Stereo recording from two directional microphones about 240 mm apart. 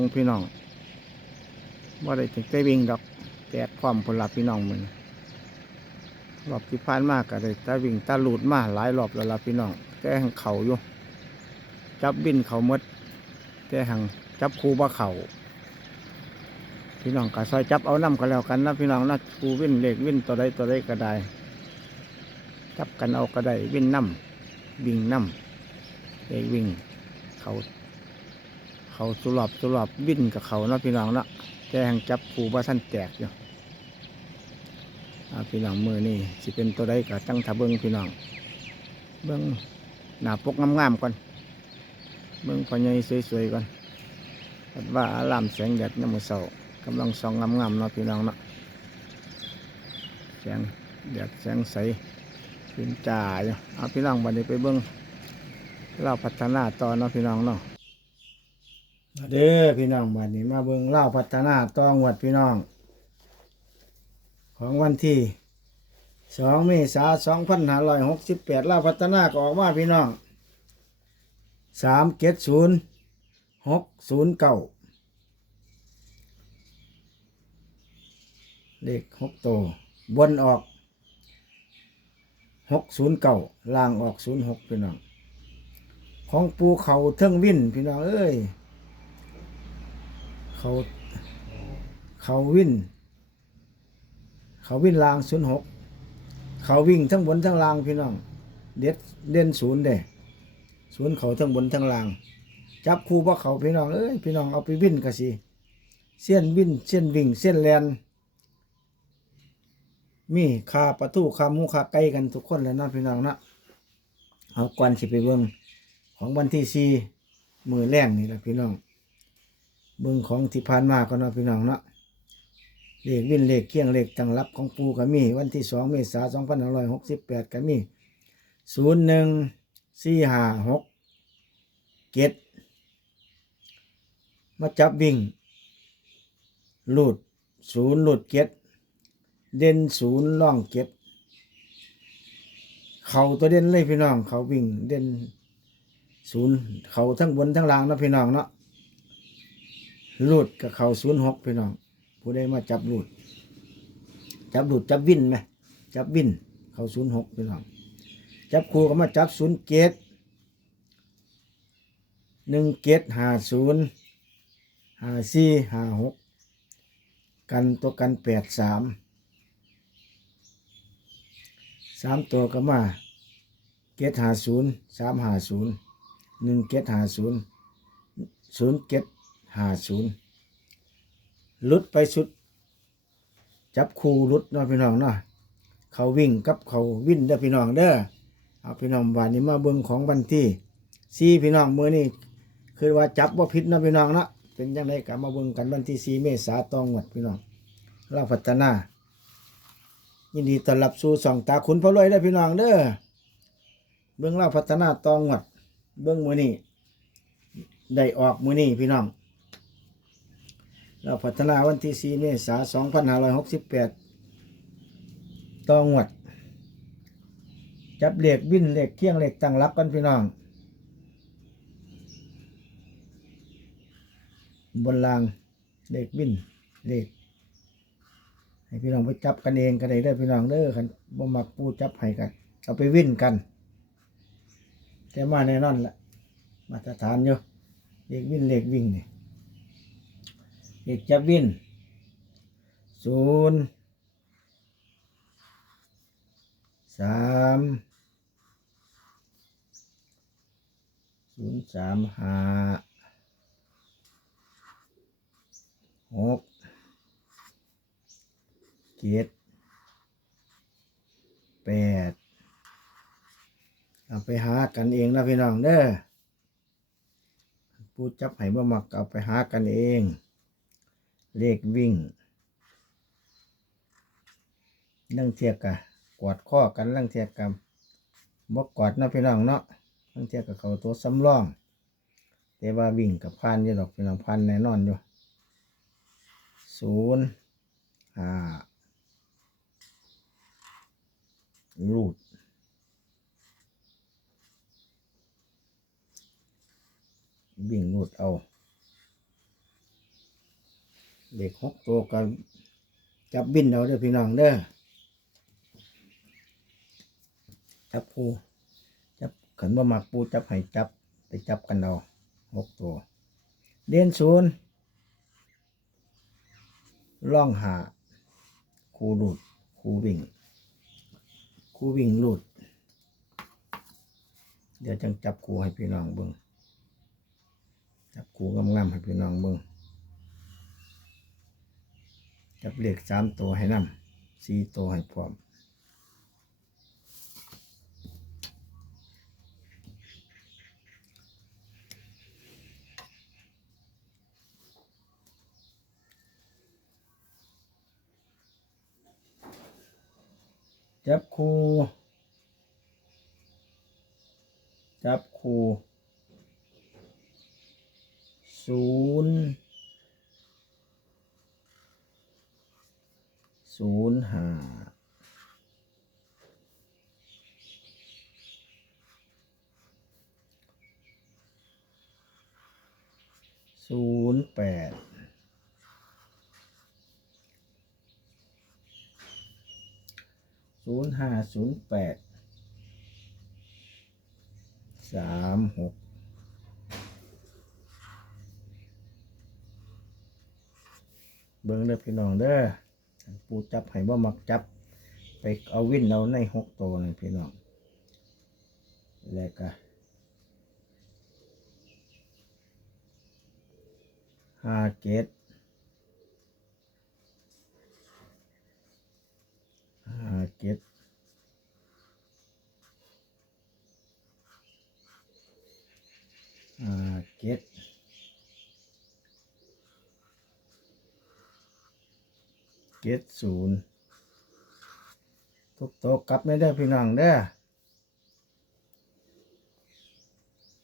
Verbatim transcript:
พี่น้องว่าได้ถึงได้วิ่งดอกแดดความผลลัพธ์พี่น้องเหมือนรอบที่ผ่านมากก็ได้ตาวิ่งตาหลุดมาหลายรอบแล้วล่ะพี่น้องแต่หังเข่าอยู่จับบินเข่าหมดแต่หังจับคูบ่เข่าพี่น้องก็ซอยจับเอาน้ำกันแล้วกันนะพี่น้องนะคูวิ่นเล็กวิ่นตัวใดตัวใดก็ได้จับกันเอาก็ได้วิ่นน้ำวิ่งน้ำเล็กวิ่งเขาเขาสุรอบสุรอบวิ่นกับเขานะพี่น้องนะแต่หังจับคูบ่ท่านแตกอยู่พี่น้องมือนี่สิเป็นตัวใดก็ตั้งทะเบิ้งพี่น้องเบิ้งหน้าปกงามๆก่อนเบิ้งพอใหญ่สวยๆก่อนว่าอารามแสงแดดน้ำมือเสากำลังส่องงามๆเนาะพี่น้องเนาะแสงแดดแสงใสขึ้นจ่าอยู่เอาพี่น้องบัดนี้ไปเบิ้งเล่าพัฒนาต่อเนาะพี่น้องเนาะเด้อพี่น้องบัดนี้มาเบิ้งเล่าพัฒนาต่องวดพี่น้องของวันที่สองเมษายนสองพันห้าร้อยหกสิบแปดล่าพัฒนาก็ออกมาพี่น้องสามเจ็ดศูนย์หกศูนย์เก้าเลขหกตัวบนออกหกศูนย์เก้าล่างออกศูนย์หกพี่น้องของปูเขาเทิงวินพี่น้องเอ้ยเขาเขาวินเขาวิ่งลางศูนย์หกเขาวิ่งทั้งบนทั้งล่างพี่น้องเด็ดเด่นศูนย์เด้ศูนย์เขาทั้งบนทั้งล่างจับคู่พวกเขาพี่น้องเอ้ยพี่น้องเอาไปวิ่งกันสิเส้นวิ่งเส้นวิ่งเส้นแลนมีคาประตูคามูคาไกลกันทุกคนแล้วนะพี่น้องนะเอากวนสิไปเบิ้งของวันที่สี่มือแรงนี่แหละพี่น้องเบิ้งของที่ผ่านมาก็นะพี่น้องนะเลขวิ่นเลขเคียงเลขตั้งรับของปูก็มีวันที่สองเมษายนสองพันห้าร้อยหกสิบแปดก็มีศูนย์หนึ่งสี่ห้าหกเจ็ดมาจับวิ่งหลุดศูนย์หลุดเจ็ดเด่นศูนย์ล่องเจ็ดเขาตัวเด่นเลยพี่น้องเขาวิ่งเด่นศูนย์เขาทั้งบนทั้งล่างนะพี่น้องเนาะหลุดกับเขาศูนย์หกพี่น้องผู้ใดมาจับหลุดจับหลุดจับวินไหมจับวินเขาศูนย์หกพี่น้องจับคู่ก็มาจับศูนย์เจ็ดหนึ่งเจ็ดห้าศูนย์ห้าสี่ห้าหกกันตัวกันแปดสามสามตัวก็มาเจ็ดห้าศูนย์สามห้าศูนย์หนึ่งเจ็ดห้าศูนย์ศูนย์เจ็ดห้าศูนย์ลุดไปสุดจับคู่ลุดเนาะพี่น้องเนาะเขาวิ่งกับเขาวิ่นเด้อพี่น้องเด้อเอาพี่น้องวันนี้มาเบิ่งของวันที่สี่พี่น้องมือนี่คือว่าจับว่าผิดเนาะพี่น้องเนาะเป็นยังไงกันมาเบิ่งกันวันที่สี่เมษายนตองหมดพี่น้องเราพัฒนายินดีต้อนรับสู่สองตาขุนพระรวยเด้อพี่น้องเด้อเบิ่งเราพัฒนาตองหมดเบิ่งมือนี่ได้ออกมือนี่พี่น้องเราพัฒนาวันที่สี่เมษายนสองพันห้าร้อยหกสิบแปดต่องวดจับเหล็กวิ่นเหล็กเคียงเหล็กตั้งรับกันพี่น้องบนรางเหล็กวิ่นเหล็ก ให้พี่น้องไปจับกันเองกันได้เด้อพี่น้องเด้อคันบ่มักปูจับให้กันเอาไปวิ่นกันแต่มาแน่นอนละมาตรฐานอยู่เลขวิ่นเลขวิ่งนี่เลขจับวิ่นศูนย์สามศูนย์สามห้าหกเจ็ดแปดเอาไปหากันเองนะพี่น้องเด้อปูจับให้บ่มักเอาไปหากันเองเลขวิ่งนั่งเทียกะกอดข้อกันนั่งเทียกกันบ่กอดนะพี่น้องเนาะนั่งเทียกกับเขาตัวสำรองแต่ว่าวิ่งกับพันอยู่ดอกพี่น้องพันแน่นอนอยู่ศูนย์ห้ารูดวิ่งรูดเอาเด็กหกตัวกันจับบินเอาเด้อพี่น้องเด้อจับปูจับขันบ่มักปูจับให้จับไปจับกันเอาหกตัวเด่นศูนย์ล่องหาคูรูดคูวิ่งคูวิ่งรูดเดี๋ยวจังจับคูให้พี่น้องเบิ่งจับคูงามๆให้พี่น้องเบิ่งจับเลขสามตัวให้นำสี่ตัวให้พร้อมจับคูจับคูศูนย์ศูนย์ห้าศูนย์แปดศูนย์ห้าศูนย์แปดสามหกเบิ่งเด้อพี่น้องเด้อปูจับให้บ่มักจับไปเอาวิ่นเอาในหกตัวนี่พี่น้องแล้วก็ห้าเจ็ดห้าเจ็ดห้าเจ็ดเจ็ดศูนย์ทุกโต๊ะกลับไม่ได้พี่น้องเด้อ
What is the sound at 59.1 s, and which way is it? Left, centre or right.
Speech, left.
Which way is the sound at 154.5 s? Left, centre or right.
Left.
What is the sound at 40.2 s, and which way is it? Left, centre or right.
Speech, centre.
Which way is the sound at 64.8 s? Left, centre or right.
Left.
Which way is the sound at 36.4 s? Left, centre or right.
Centre.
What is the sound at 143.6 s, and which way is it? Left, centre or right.
Speech, left.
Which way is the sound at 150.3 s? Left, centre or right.
Left.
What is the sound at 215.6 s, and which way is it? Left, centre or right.
Speech, left.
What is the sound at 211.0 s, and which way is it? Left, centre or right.
Speech, left.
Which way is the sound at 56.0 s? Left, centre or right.
Centre.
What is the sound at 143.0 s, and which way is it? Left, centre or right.
Speech, left.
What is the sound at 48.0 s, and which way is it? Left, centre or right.
Speech, centre.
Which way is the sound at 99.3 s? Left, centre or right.
Left.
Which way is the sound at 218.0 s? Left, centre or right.
Left.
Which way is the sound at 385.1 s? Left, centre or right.
Left.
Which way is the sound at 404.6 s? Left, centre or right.
Left.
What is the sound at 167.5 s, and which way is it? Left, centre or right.
Speech, left.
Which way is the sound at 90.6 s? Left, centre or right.
Left.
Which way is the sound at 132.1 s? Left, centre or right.
Left.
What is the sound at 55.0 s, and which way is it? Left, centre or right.
Vehicle, left.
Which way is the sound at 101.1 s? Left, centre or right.
Left.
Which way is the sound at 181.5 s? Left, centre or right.
Left.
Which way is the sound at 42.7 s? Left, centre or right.
Centre.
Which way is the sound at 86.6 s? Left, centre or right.
Left.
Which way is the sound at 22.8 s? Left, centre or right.
Centre.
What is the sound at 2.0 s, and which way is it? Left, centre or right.
Speech, centre.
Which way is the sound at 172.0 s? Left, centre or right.
Left.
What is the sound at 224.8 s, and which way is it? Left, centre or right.
Speech, left.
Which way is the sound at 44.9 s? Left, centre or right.
Centre.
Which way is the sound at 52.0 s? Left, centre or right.
Left.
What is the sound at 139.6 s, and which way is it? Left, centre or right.
Speech, left.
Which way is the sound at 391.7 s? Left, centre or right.
Left.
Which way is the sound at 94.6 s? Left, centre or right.
Left.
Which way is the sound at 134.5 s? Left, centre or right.
Left.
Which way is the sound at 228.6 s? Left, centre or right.
Left.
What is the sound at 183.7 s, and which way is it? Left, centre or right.
Speech, left.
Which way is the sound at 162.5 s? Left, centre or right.
Left.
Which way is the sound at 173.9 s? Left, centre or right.
Left.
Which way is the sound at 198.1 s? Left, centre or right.
Left.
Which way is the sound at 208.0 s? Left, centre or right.
Left.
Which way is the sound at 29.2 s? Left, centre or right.
Centre.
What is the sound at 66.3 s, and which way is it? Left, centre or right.
Speech, left.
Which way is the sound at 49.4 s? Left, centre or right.
Left.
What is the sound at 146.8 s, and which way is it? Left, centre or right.
Speech, left.